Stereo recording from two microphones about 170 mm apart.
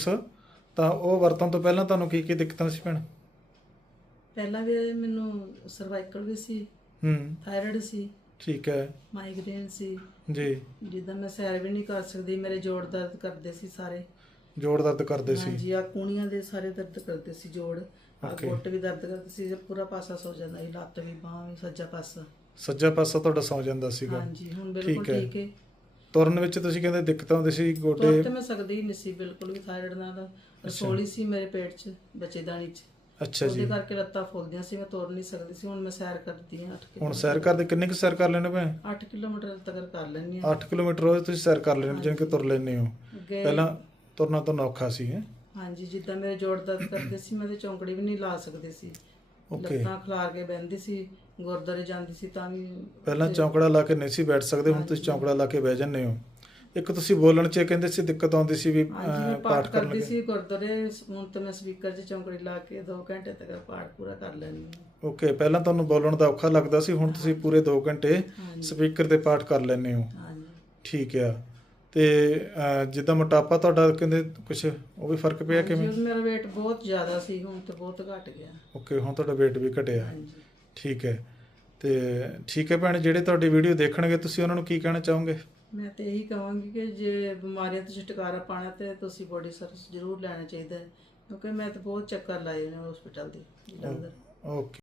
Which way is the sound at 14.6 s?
5° left (ahead or behind).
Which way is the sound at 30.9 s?
30° left (ahead or behind).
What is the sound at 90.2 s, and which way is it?
Speech, 30° left (ahead or behind).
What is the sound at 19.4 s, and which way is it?
Speech, 25° left (ahead or behind).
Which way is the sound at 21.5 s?
30° left (ahead or behind).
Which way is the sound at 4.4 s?
30° left (ahead or behind).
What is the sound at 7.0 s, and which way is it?
Speech, 5° left (ahead or behind).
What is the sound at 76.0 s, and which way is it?
Speech, 30° left (ahead or behind).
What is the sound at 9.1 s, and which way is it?
Speech, 30° left (ahead or behind).